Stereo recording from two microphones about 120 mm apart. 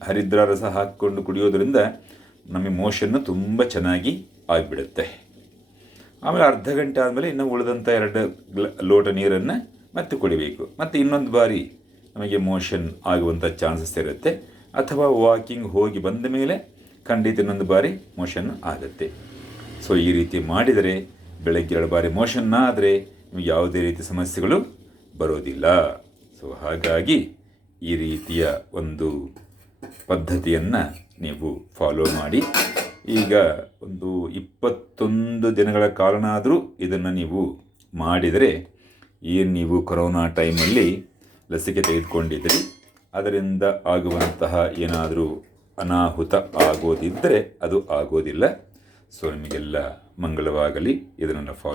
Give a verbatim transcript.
ಹರಿದ್ರ ರಸ ಹಾಕಿಕೊಂಡು ಕುಡಿಯೋದ್ರಿಂದ ನಮಗೆ ಮೋಷನ್ನು ತುಂಬ ಚೆನ್ನಾಗಿ ಆಗಿಬಿಡುತ್ತೆ. ಆಮೇಲೆ ಅರ್ಧ ಗಂಟೆ ಆದಮೇಲೆ ಇನ್ನು ಉಳಿದಂಥ ಎರಡು ಗ್ಲ ಲೋಟ ನೀರನ್ನು ಮತ್ತೆ ಕುಡಿಬೇಕು. ಮತ್ತು ಇನ್ನೊಂದು ಬಾರಿ ನಮಗೆ ಮೋಷನ್ ಆಗುವಂಥ ಚಾನ್ಸಸ್ ಇರುತ್ತೆ. ಅಥವಾ ವಾಕಿಂಗ್ ಹೋಗಿ ಬಂದ ಮೇಲೆ ಖಂಡಿತ ಇನ್ನೊಂದು ಬಾರಿ ಮೋಷನ್ ಆಗುತ್ತೆ. ಸೊ ಈ ರೀತಿ ಮಾಡಿದರೆ ಬೆಳಗ್ಗೆ ಎರಡು ಬಾರಿ ಮೋಷನ್ ಆದರೆ ನಿಮಗೆ ಯಾವುದೇ ರೀತಿ ಸಮಸ್ಯೆಗಳು ಬರೋದಿಲ್ಲ. ಸೊ ಹಾಗಾಗಿ ಈ ರೀತಿಯ ಒಂದು ಪದ್ಧತಿಯನ್ನು ನೀವು ಫಾಲೋ ಮಾಡಿ. ಈಗ ಒಂದು ಇಪ್ಪತ್ತೊಂದು ದಿನಗಳ ಕಾಲನಾದರೂ ಇದನ್ನು ನೀವು ಮಾಡಿದರೆ, ಏನು ನೀವು ಕೊರೋನಾ ಟೈಮಲ್ಲಿ ಲಸಿಕೆ ತೆಗೆದುಕೊಂಡಿದ್ರಿ ಅದರಿಂದ ಆಗುವಂತಹ ಏನಾದರೂ ಅನಾಹುತ ಆಗೋದಿದ್ದರೆ ಅದು ಆಗೋದಿಲ್ಲ. ಸೊ ನಿಮಗೆಲ್ಲ ಮಂಗಳವಾಗಲಿ. ಇದನ್ನು ಫಾಲೋ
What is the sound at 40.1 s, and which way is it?
Speech, 25° left (ahead or behind).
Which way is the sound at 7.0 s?
15° left (ahead or behind).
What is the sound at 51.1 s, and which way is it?
Speech, 15° left (ahead or behind).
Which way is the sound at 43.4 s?
15° left (ahead or behind).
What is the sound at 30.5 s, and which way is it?
Speech, 5° left (ahead or behind).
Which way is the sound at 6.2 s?
10° left (ahead or behind).